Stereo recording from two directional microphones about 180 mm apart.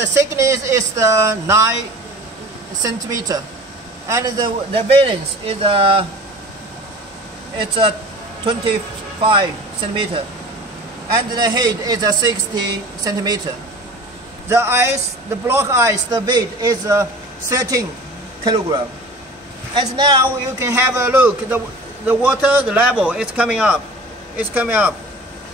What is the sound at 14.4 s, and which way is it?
A man's voice, 15° right (ahead or behind).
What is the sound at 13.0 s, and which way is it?
A man's voice, 20° right (ahead or behind).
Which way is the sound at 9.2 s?
25° right (ahead or behind).